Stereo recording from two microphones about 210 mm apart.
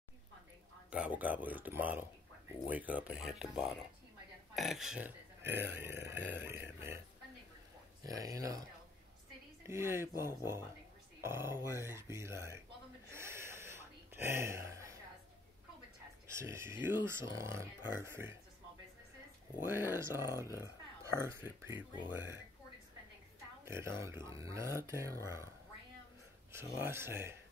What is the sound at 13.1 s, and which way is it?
Snort, 10° right (ahead or behind).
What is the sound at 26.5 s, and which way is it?
Speech, 10° right (ahead or behind).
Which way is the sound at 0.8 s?
5° right (ahead or behind).